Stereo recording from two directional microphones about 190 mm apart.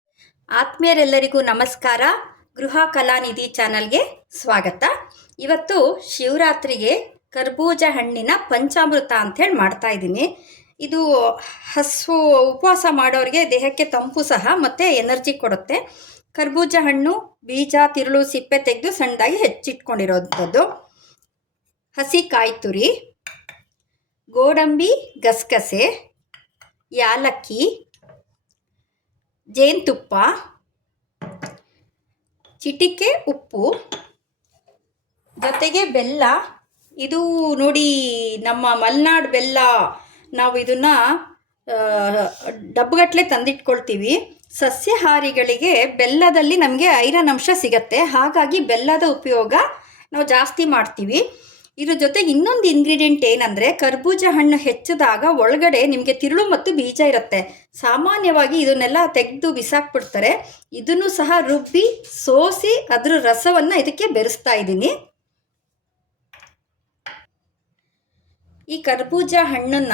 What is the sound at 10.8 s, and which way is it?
A woman's voice, 50° left (ahead or behind).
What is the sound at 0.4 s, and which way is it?
A woman's voice, 55° left (ahead or behind).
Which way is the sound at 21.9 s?
40° left (ahead or behind).